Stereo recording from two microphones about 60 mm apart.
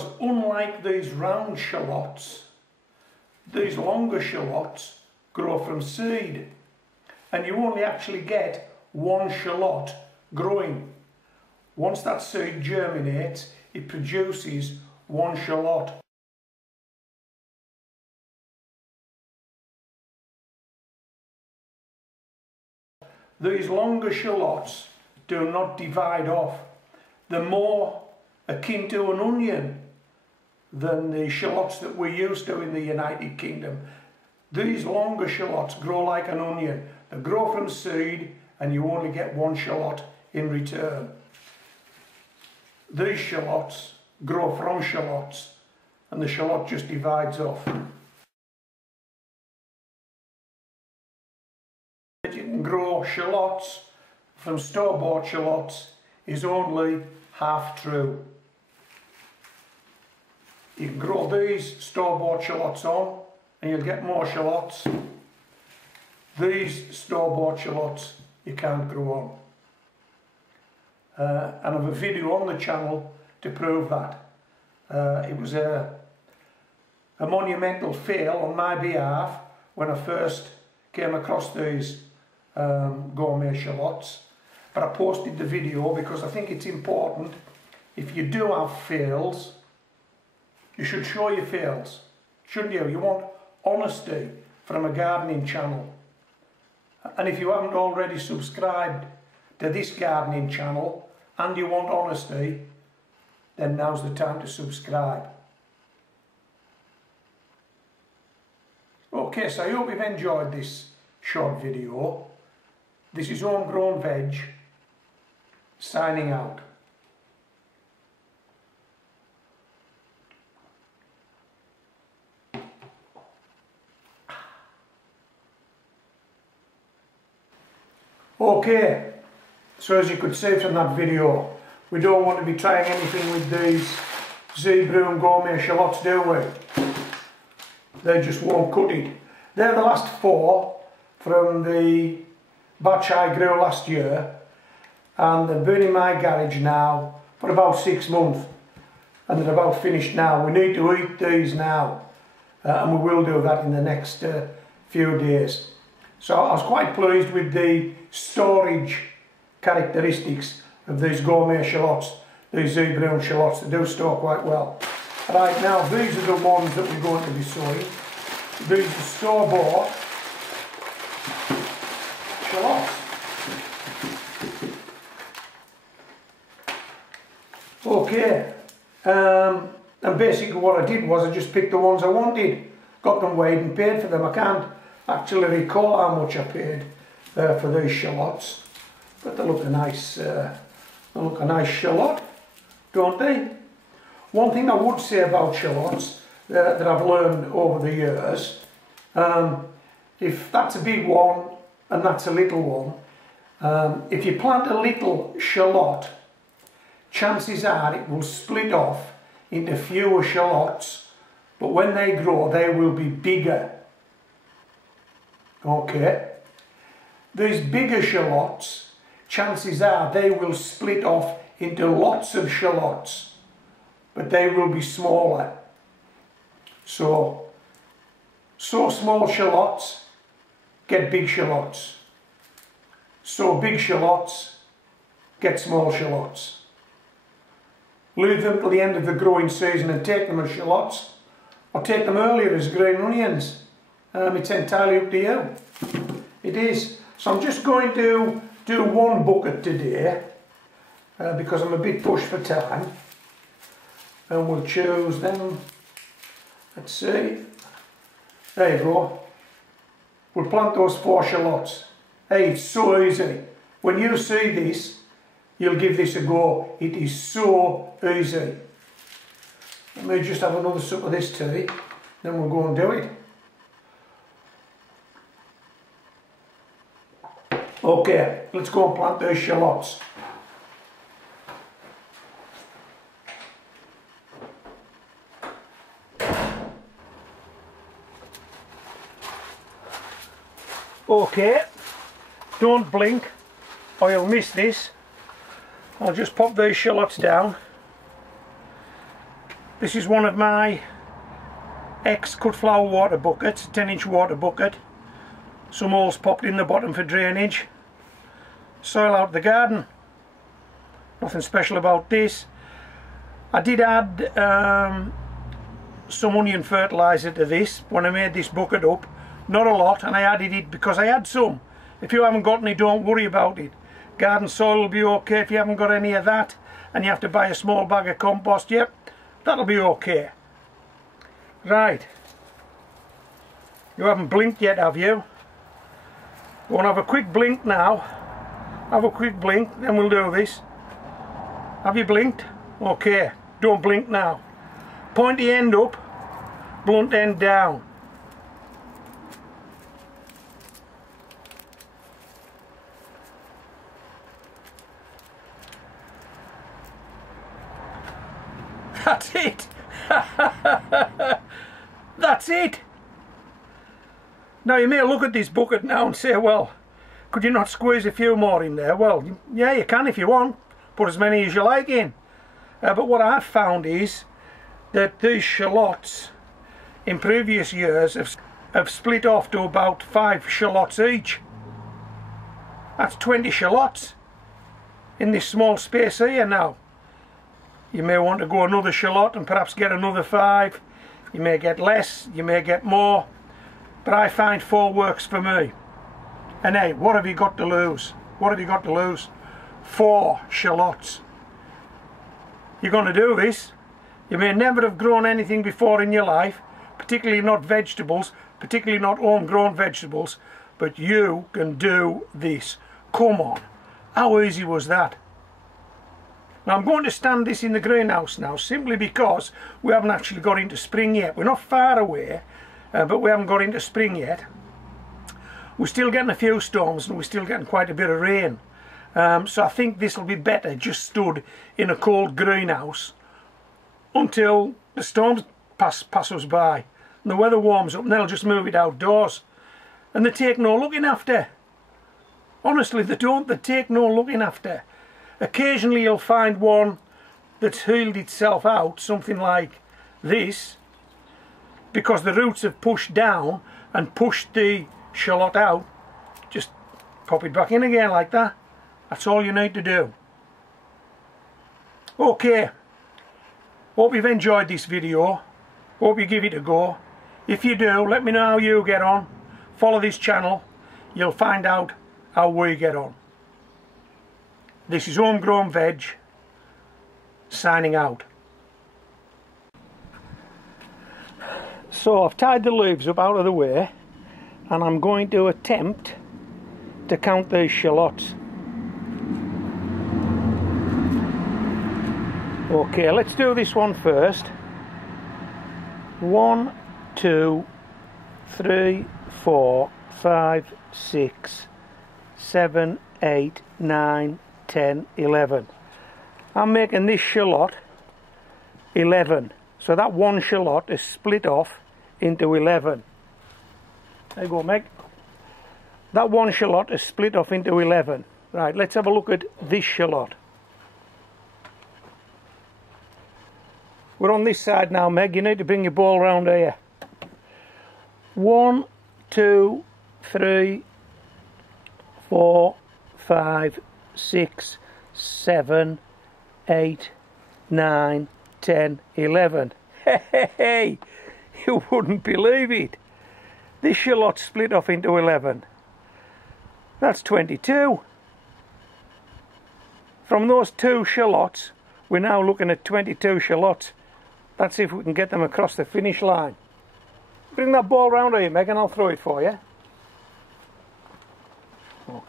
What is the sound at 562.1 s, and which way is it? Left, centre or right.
Speech, left.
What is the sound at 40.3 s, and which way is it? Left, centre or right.
Speech, centre.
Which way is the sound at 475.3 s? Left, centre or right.
Centre.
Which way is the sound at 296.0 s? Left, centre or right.
Right.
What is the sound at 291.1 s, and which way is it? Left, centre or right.
Speech, left.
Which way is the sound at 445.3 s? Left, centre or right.
Centre.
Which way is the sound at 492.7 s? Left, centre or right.
Left.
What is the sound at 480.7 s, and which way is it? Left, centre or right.
Speech, left.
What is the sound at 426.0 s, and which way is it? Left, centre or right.
Speech, centre.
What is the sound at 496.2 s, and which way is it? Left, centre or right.
A man's voice, left.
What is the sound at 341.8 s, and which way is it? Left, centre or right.
Speech, centre.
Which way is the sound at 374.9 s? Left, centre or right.
Right.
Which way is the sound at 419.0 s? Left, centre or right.
Centre.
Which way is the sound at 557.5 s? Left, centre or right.
Right.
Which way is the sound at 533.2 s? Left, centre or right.
Right.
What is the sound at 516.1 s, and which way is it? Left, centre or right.
A man's voice, left.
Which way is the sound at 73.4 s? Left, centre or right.
Centre.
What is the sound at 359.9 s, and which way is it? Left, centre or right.
Chuckle, centre.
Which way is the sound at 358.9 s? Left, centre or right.
Centre.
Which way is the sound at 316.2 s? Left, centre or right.
Centre.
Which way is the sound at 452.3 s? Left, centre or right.
Centre.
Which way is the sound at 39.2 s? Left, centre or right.
Centre.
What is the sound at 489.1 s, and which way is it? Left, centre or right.
Vehicle, left.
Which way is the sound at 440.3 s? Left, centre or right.
Centre.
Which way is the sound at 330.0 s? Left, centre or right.
Centre.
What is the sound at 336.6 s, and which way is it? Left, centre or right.
A man's voice, centre.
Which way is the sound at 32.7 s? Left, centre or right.
Centre.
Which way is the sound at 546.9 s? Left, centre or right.
Right.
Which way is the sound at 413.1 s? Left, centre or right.
Centre.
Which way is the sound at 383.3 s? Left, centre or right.
Centre.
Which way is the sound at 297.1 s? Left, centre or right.
Right.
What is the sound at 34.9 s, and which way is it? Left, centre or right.
Speech, centre.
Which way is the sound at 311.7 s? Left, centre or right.
Centre.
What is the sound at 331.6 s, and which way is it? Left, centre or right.
Speech, centre.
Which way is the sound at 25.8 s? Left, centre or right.
Centre.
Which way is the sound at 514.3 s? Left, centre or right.
Left.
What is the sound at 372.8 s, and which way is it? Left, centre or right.
Speech, centre.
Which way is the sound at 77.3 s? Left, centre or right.
Centre.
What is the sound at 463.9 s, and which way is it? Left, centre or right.
Speech, centre.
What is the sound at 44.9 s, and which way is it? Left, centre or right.
Speech, right.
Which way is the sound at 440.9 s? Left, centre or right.
Centre.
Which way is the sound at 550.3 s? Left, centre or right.
Right.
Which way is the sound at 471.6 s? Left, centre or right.
Centre.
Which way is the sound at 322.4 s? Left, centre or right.
Centre.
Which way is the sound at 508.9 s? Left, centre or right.
Left.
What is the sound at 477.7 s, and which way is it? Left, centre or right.
Speech, centre.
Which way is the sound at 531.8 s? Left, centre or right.
Right.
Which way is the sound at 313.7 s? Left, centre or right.
Centre.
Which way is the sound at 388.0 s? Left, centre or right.
Centre.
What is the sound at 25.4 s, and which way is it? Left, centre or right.
Speech, centre.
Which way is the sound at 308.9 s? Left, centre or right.
Centre.